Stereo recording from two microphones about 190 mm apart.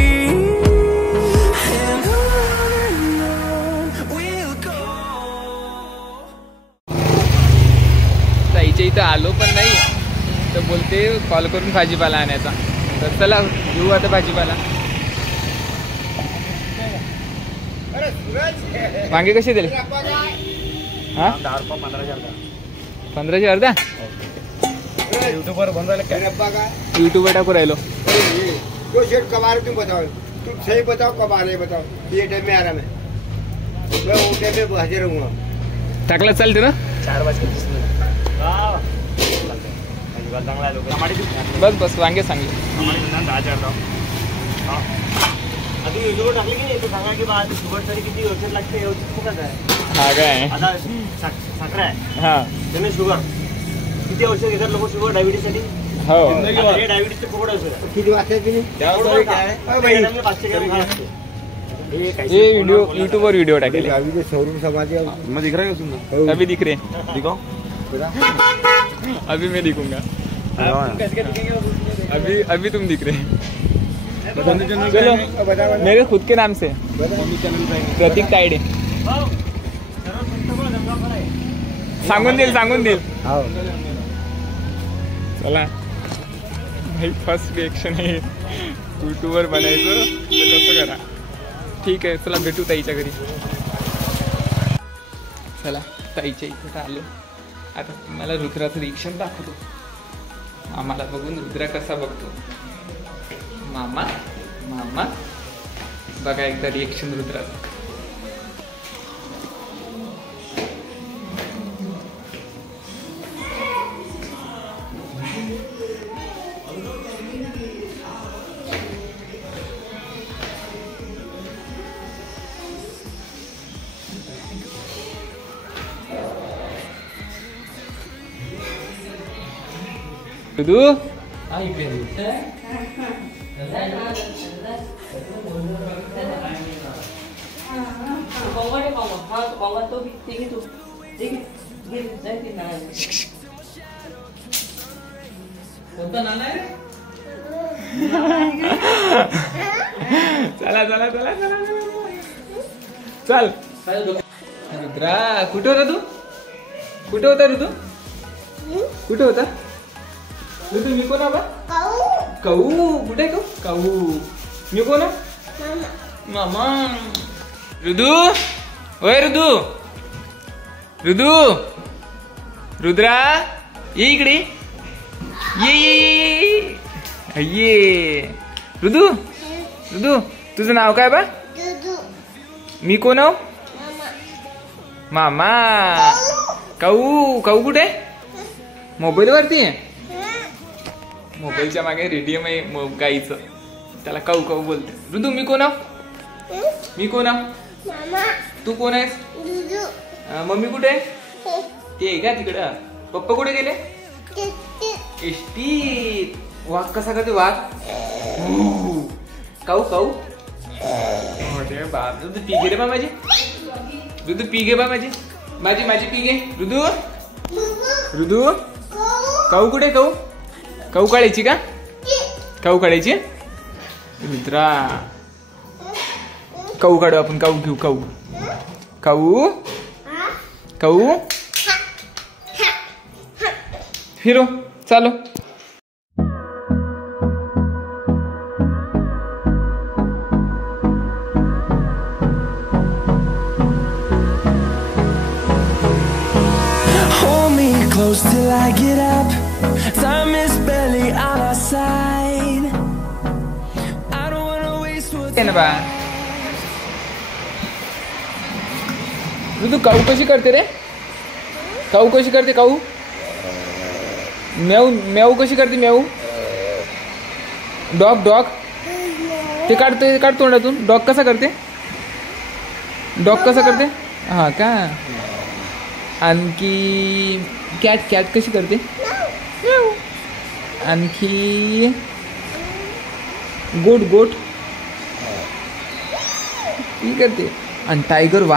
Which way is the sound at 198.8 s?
Centre (ahead or behind).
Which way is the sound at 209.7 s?
5° right (ahead or behind).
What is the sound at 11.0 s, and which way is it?
Speech, centre (ahead or behind).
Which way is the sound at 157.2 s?
10° right (ahead or behind).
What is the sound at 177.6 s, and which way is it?
Speech, 10° right (ahead or behind).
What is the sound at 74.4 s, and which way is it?
A man's voice, 55° right (ahead or behind).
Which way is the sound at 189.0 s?
15° right (ahead or behind).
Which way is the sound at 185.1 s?
10° right (ahead or behind).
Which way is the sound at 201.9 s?
10° right (ahead or behind).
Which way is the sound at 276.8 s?
25° right (ahead or behind).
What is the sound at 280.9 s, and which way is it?
Speech, 25° right (ahead or behind).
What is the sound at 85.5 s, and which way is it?
Speech, 35° right (ahead or behind).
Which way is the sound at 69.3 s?
Centre (ahead or behind).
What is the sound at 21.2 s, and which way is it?
Speech, 15° right (ahead or behind).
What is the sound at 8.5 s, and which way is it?
Vehicle, centre (ahead or behind).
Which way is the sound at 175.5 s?
5° right (ahead or behind).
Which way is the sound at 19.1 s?
10° right (ahead or behind).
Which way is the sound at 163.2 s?
10° right (ahead or behind).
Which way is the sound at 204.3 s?
Centre (ahead or behind).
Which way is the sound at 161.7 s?
Centre (ahead or behind).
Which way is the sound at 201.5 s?
5° left (ahead or behind).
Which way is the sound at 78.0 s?
30° right (ahead or behind).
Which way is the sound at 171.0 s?
15° right (ahead or behind).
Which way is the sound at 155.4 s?
10° right (ahead or behind).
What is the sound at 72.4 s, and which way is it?
A man's voice, 10° right (ahead or behind).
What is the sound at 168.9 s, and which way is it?
A man's voice, 5° right (ahead or behind).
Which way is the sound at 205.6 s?
10° right (ahead or behind).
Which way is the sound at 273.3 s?
20° right (ahead or behind).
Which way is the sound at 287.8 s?
15° right (ahead or behind).